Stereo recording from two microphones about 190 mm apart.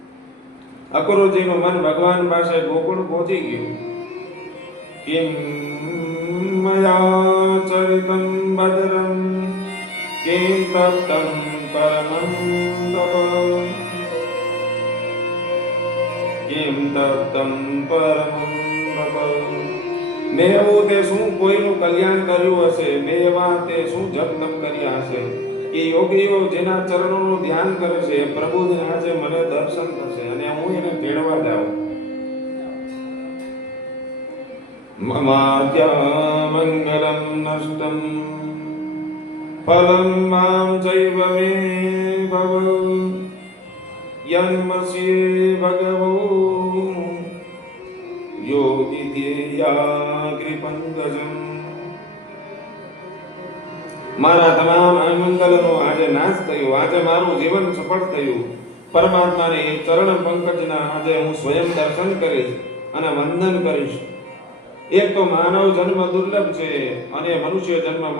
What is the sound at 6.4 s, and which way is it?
Mantra, 30° left (ahead or behind).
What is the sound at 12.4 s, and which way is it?
Music, 30° left (ahead or behind).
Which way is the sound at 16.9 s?
35° left (ahead or behind).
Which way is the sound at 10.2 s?
30° left (ahead or behind).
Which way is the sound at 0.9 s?
30° left (ahead or behind).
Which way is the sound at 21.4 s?
30° left (ahead or behind).